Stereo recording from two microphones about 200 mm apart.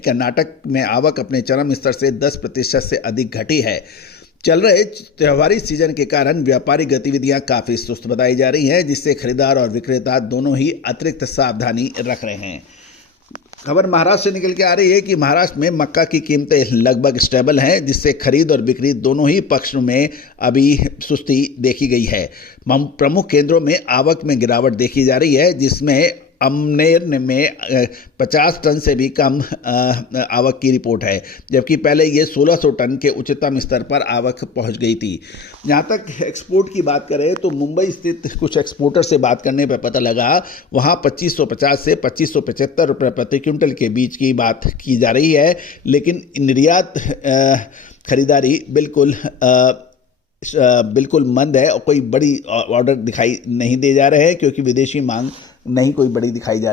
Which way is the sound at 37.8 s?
45° left (ahead or behind).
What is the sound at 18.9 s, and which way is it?
A man's voice, 45° left (ahead or behind).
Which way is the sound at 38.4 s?
25° left (ahead or behind).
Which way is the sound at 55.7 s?
15° left (ahead or behind).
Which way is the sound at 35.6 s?
45° left (ahead or behind).